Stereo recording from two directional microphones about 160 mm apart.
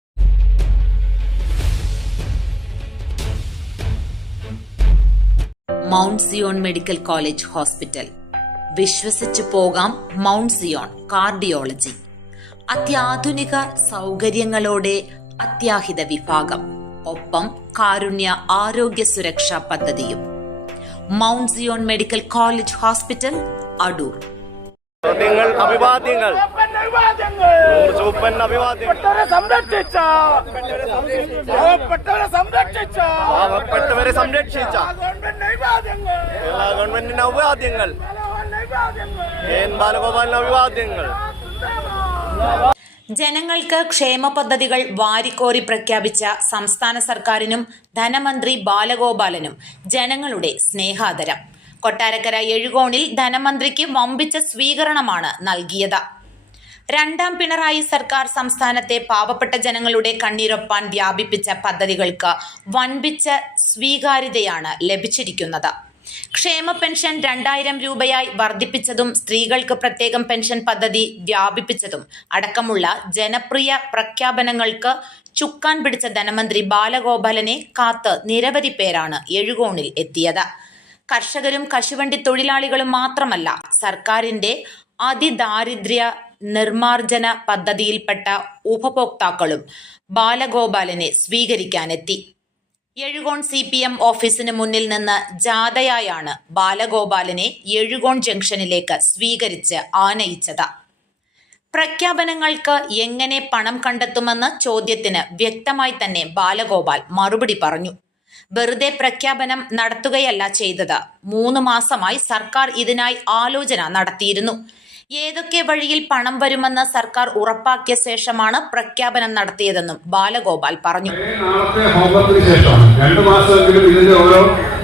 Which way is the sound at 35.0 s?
20° left (ahead or behind).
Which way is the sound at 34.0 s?
5° right (ahead or behind).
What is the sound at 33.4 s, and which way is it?
Speech, 15° right (ahead or behind).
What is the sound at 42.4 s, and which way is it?
A woman's voice, 5° right (ahead or behind).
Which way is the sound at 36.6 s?
30° right (ahead or behind).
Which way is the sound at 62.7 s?
Centre (ahead or behind).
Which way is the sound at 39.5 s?
20° right (ahead or behind).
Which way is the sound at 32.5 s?
25° left (ahead or behind).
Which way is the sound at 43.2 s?
15° right (ahead or behind).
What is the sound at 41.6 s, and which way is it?
Hubbub, 10° left (ahead or behind).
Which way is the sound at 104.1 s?
5° right (ahead or behind).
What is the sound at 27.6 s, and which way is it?
Speech, centre (ahead or behind).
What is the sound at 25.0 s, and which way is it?
Speech, 5° right (ahead or behind).